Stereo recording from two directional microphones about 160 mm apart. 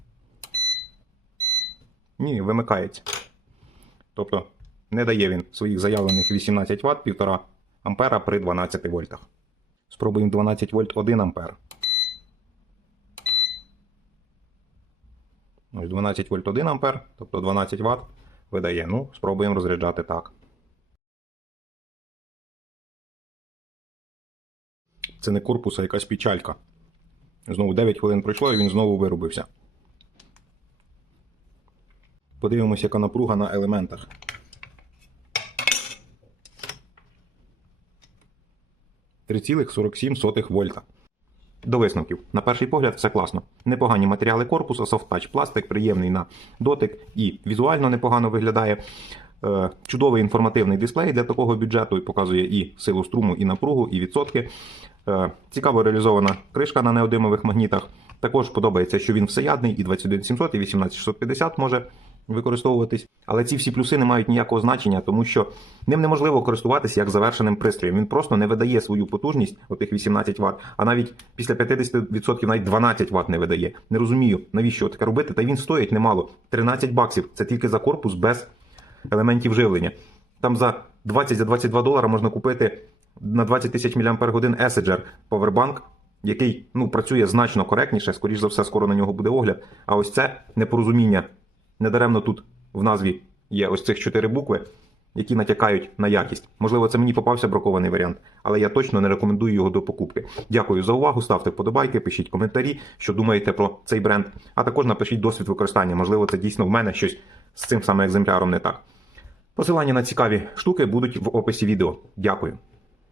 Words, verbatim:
Ні, вимикається. Тобто не дає він своїх заявлених вісімнадцять ватт, півтора ампера при дванадцяти вольтах. Спробуємо дванадцять вольт, один ампер. Ось дванадцять вольт, один ампер, тобто дванадцять ватт видає. Ну, спробуємо розряджати так. Це не корпус, а якась печалька. Знову дев'ять хвилин пройшло і він знову вирубився. Подивимося, яка напруга на елементах. три цілих сорок сім сотих вольта. До висновків. На перший погляд все класно. Непогані матеріали корпусу, софт-тач пластик, приємний на дотик і візуально непогано виглядає. Чудовий інформативний дисплей для такого бюджету, показує і силу струму, і напругу, і відсотки. Цікаво реалізована кришка на неодимових магнітах. Також подобається, що він всеядний, і двадцять один сімсот, і вісімнадцять шістсот п'ятдесят може використовуватись. Але ці всі плюси не мають ніякого значення, тому що ним неможливо користуватися як завершеним пристроєм. Він просто не видає свою потужність, отих вісімнадцять ватт, а навіть після п'ятдесят відсотків навіть дванадцять ватт не видає. Не розумію, навіщо таке робити, та він стоїть немало. тринадцять баксів, це тільки за корпус без елементів живлення. Там за двадцять-двадцять два долара можна купити на двадцять тисяч міліампер-годин Essager Powerbank, який ну, працює значно коректніше, скоріш за все, скоро на нього буде огляд. А ось це непорозуміння. Недаремно тут в назві є ось цих чотири букви, які натякають на якість. Можливо, це мені попався бракований варіант, але я точно не рекомендую його до покупки. Дякую за увагу, ставте вподобайки, пишіть коментарі, що думаєте про цей бренд, а також напишіть досвід використання. Можливо, це дійсно в мене щось з цим самим екземпляром не так. Посилання на цікаві штуки будуть в описі відео. Дякую.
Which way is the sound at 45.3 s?
20° right (ahead or behind).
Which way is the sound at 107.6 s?
20° right (ahead or behind).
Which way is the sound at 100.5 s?
15° right (ahead or behind).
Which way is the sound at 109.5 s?
15° right (ahead or behind).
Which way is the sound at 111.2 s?
10° right (ahead or behind).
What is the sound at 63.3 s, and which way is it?
Speech, 20° right (ahead or behind).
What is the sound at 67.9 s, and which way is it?
A man's voice, 20° right (ahead or behind).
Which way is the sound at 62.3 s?
35° right (ahead or behind).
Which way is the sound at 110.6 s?
25° right (ahead or behind).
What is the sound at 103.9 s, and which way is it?
Speech, 20° right (ahead or behind).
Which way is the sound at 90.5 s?
15° right (ahead or behind).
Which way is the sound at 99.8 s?
25° right (ahead or behind).